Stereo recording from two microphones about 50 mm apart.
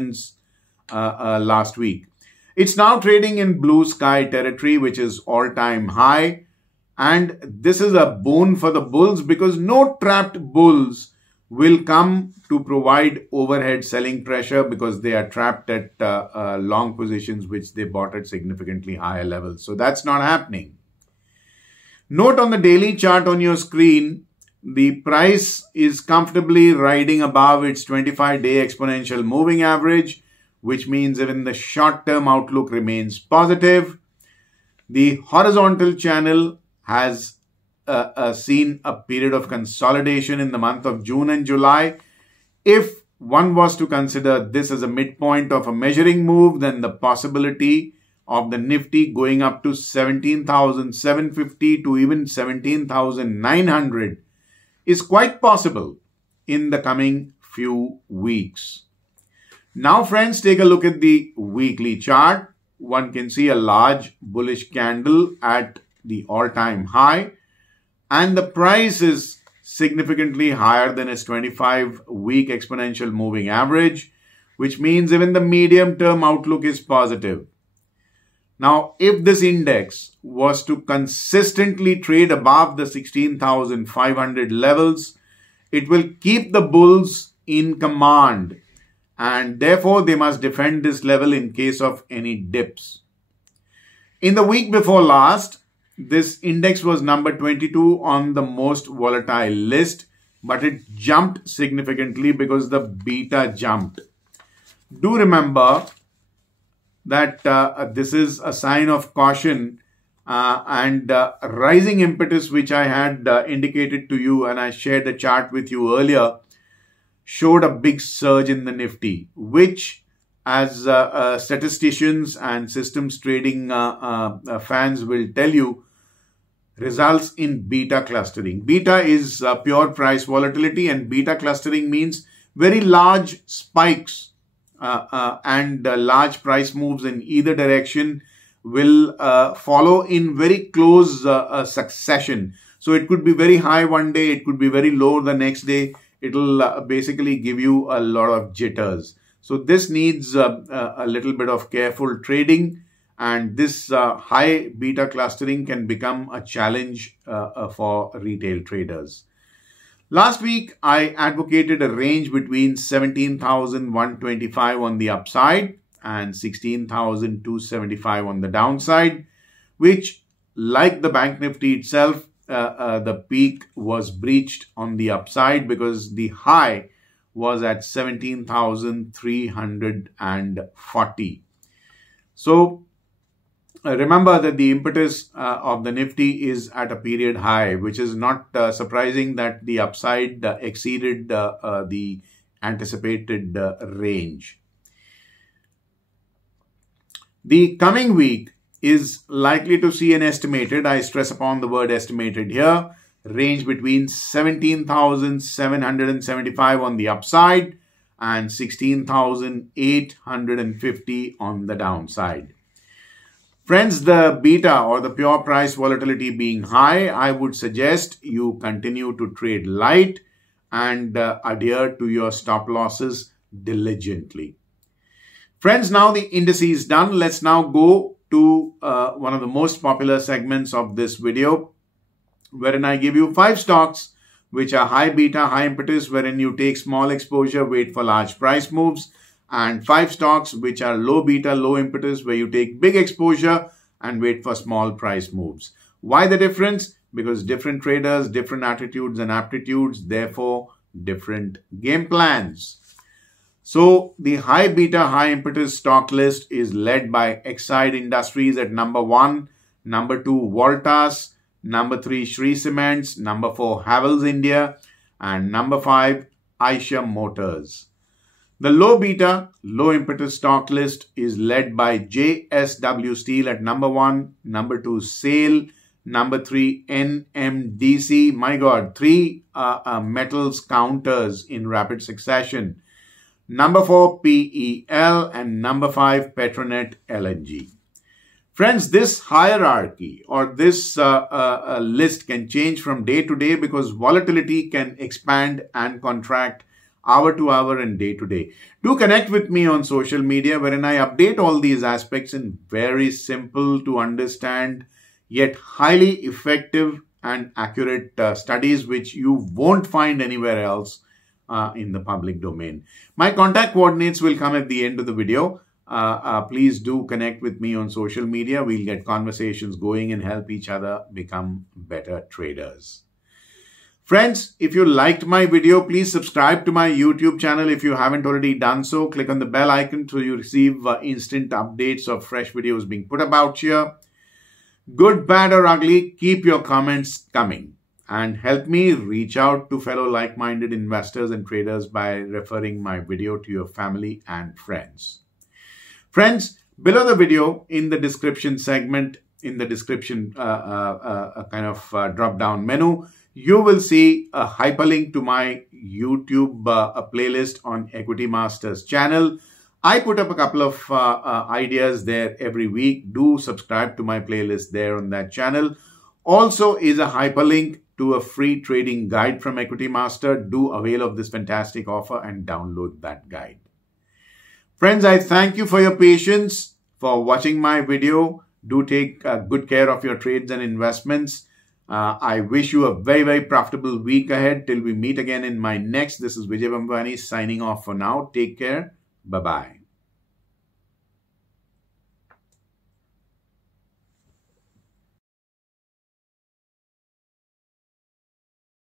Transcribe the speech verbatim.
uh, uh, last week. It's now trading in blue sky territory, which is all-time high. And this is a boon for the bulls because no trapped bulls will come to provide overhead selling pressure because they are trapped at uh, uh, long positions which they bought at significantly higher levels. So that's not happening. Note on the daily chart on your screen, the price is comfortably riding above its twenty-five day exponential moving average, which means even the short-term outlook remains positive. The horizontal channel has uh, uh, seen a period of consolidation in the month of June and July. If one was to consider this as a midpoint of a measuring move, then the possibility of the Nifty going up to seventeen thousand seven hundred fifty to even seventeen thousand nine hundred is quite possible in the coming few weeks. Now, friends, take a look at the weekly chart. One can see a large bullish candle at the all-time high, and the price is significantly higher than its twenty-five week exponential moving average, which means even the medium-term outlook is positive. Now, if this index was to consistently trade above the sixteen thousand five hundred levels, it will keep the bulls in command, and therefore they must defend this level in case of any dips. In the week before last, this index was number twenty-two on the most volatile list, but it jumped significantly because the beta jumped. Do remember that uh, this is a sign of caution uh, and uh, rising impetus, which I had uh, indicated to you and I shared the chart with you earlier, showed a big surge in the Nifty, which as uh, uh, statisticians and systems trading uh, uh, fans will tell you, results in beta clustering. Beta is uh, pure price volatility, and beta clustering means very large spikes uh, uh, and uh, large price moves in either direction will uh, follow in very close uh, uh, succession. So it could be very high one day, it could be very low the next day. It will uh, basically give you a lot of jitters. So this needs uh, uh, a little bit of careful trading, and this uh, high beta clustering can become a challenge uh, uh, for retail traders. Last week, I advocated a range between seventeen thousand one hundred twenty-five on the upside and sixteen thousand two hundred seventy-five on the downside, which, like the Bank Nifty itself, uh, uh, the peak was breached on the upside because the high was at seventeen thousand three hundred forty. So, Uh, remember that the impetus uh, of the Nifty is at a period high, which is not uh, surprising that the upside uh, exceeded uh, uh, the anticipated uh, range. The coming week is likely to see an estimated, I stress upon the word estimated here, range between seventeen thousand seven hundred seventy-five on the upside and sixteen thousand eight hundred fifty on the downside. Friends, the beta or the pure price volatility being high, I would suggest you continue to trade light and uh, adhere to your stop losses diligently. Friends, now the indices done. Let's now go to uh, one of the most popular segments of this video, wherein I give you five stocks which are high beta, high impetus, wherein you take small exposure, wait for large price moves, and five stocks which are low beta, low impetus, where you take big exposure and wait for small price moves. Why the difference? Because different traders, different attitudes and aptitudes, therefore different game plans. So the high beta, high impetus stock list is led by Exide Industries at number one, number two, Voltas, number three, Shree Cements, number four, Havells India, and number five, Eicher Motors. The low beta, low impetus stock list is led by J S W Steel at number one, number two, SAIL, number three, N M D C. My God, three uh, uh, metals counters in rapid succession. Number four, P E L, and number five, Petronet L N G. Friends, this hierarchy or this uh, uh, uh, list can change from day to day because volatility can expand and contract hour to hour and day to day. Do connect with me on social media wherein I update all these aspects in very simple to understand yet highly effective and accurate uh, studies which you won't find anywhere else uh, in the public domain. My contact coordinates will come at the end of the video. Uh, uh, please do connect with me on social media. We'll get conversations going and help each other become better traders. Friends, if you liked my video, please subscribe to my YouTube channel. If you haven't already done so, click on the bell icon so you receive uh, instant updates of fresh videos being put about here. Good, bad or ugly, keep your comments coming and help me reach out to fellow like-minded investors and traders by referring my video to your family and friends. Friends, below the video in the description segment, in the description uh, uh, uh, kind of uh, drop-down menu, you will see a hyperlink to my YouTube uh, a playlist on Equity Masters channel. I put up a couple of uh, uh, ideas there every week. Do subscribe to my playlist there on that channel. Also is a hyperlink to a free trading guide from Equity Master. Do avail of this fantastic offer and download that guide. Friends, I thank you for your patience, for watching my video. Do take uh, good care of your trades and investments. Uh, I wish you a very, very profitable week ahead till we meet again in my next. This is Vijay Bambani signing off for now. Take care. Bye-bye.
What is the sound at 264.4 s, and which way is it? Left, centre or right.
Speech, left.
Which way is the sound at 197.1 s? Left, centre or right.
Left.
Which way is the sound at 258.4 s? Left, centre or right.
Left.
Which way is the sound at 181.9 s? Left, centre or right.
Left.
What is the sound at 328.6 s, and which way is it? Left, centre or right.
Speech, centre.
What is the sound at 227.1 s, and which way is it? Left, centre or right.
Speech, centre.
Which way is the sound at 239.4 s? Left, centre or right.
Centre.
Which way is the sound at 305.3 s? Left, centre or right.
Left.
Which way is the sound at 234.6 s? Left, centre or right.
Left.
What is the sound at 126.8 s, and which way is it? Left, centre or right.
Speech, left.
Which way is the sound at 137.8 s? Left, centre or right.
Centre.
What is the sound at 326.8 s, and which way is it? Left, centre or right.
Speech, centre.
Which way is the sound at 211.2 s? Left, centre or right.
Left.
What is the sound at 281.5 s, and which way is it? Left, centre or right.
Speech, left.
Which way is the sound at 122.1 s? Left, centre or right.
Left.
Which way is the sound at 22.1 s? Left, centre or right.
Left.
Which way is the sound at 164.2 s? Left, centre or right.
Left.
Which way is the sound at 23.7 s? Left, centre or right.
Left.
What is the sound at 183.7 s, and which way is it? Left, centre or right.
Speech, left.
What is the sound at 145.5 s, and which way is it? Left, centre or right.
Speech, centre.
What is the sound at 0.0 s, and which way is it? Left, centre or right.
Speech, left.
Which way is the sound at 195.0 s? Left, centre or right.
Left.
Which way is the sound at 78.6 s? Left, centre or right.
Left.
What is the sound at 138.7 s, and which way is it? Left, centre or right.
Speech, left.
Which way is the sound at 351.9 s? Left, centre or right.
Left.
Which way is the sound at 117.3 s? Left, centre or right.
Left.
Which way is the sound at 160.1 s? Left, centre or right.
Left.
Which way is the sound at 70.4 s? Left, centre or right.
Left.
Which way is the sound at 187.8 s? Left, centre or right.
Left.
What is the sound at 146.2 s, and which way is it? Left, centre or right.
Speech, left.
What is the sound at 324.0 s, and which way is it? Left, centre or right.
Speech, left.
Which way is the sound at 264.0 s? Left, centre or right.
Centre.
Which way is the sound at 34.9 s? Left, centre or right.
Left.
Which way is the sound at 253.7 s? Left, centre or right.
Left.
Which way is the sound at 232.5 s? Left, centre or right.
Left.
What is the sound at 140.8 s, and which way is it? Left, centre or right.
Speech, centre.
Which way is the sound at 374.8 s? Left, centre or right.
Left.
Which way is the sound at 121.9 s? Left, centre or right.
Centre.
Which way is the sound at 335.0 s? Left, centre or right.
Left.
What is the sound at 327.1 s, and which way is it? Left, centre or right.
Speech, left.